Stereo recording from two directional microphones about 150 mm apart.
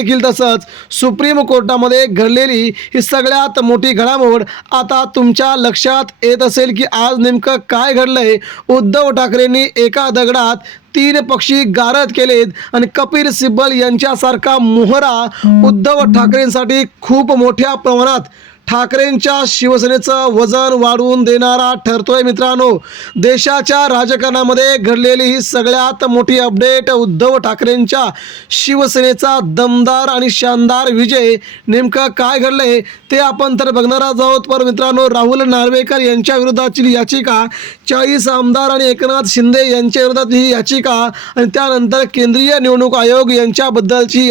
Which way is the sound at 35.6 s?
50° right (ahead or behind).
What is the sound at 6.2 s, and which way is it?
Speech, 45° right (ahead or behind).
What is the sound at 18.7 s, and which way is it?
Speech, 40° right (ahead or behind).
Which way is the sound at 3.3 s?
25° right (ahead or behind).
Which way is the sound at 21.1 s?
15° right (ahead or behind).